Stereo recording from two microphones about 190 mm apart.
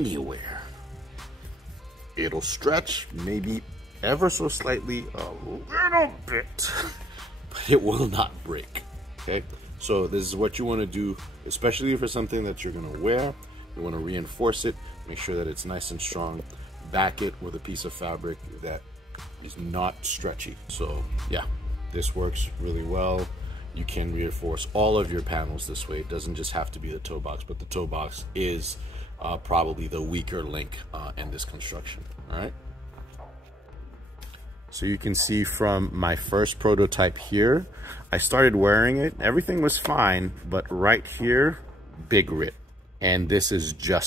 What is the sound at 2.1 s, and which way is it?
Speech, 20° right (ahead or behind).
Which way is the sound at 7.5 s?
30° right (ahead or behind).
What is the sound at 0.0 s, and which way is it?
Speech, 25° right (ahead or behind).